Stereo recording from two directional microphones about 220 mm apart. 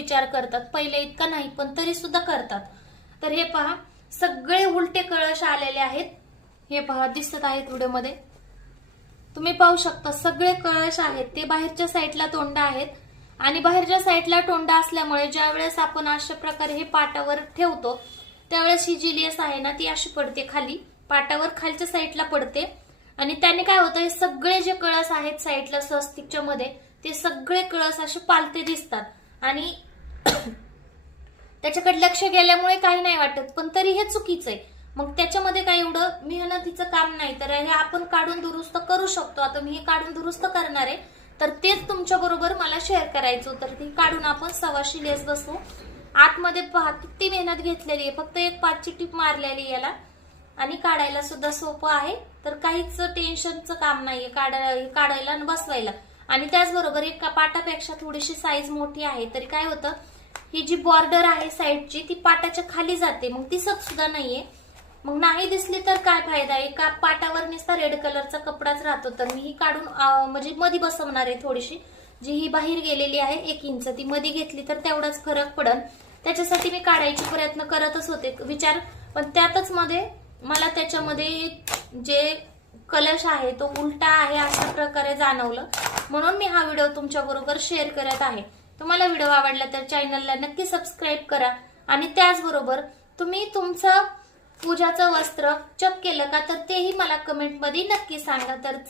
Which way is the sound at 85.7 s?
5° left (ahead or behind).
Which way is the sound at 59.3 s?
20° left (ahead or behind).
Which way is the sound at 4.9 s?
25° left (ahead or behind).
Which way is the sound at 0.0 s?
25° left (ahead or behind).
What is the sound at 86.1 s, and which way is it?
A woman's voice, 25° left (ahead or behind).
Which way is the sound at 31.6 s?
20° left (ahead or behind).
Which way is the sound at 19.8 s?
25° left (ahead or behind).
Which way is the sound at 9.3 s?
20° left (ahead or behind).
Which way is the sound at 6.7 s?
25° left (ahead or behind).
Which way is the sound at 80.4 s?
25° left (ahead or behind).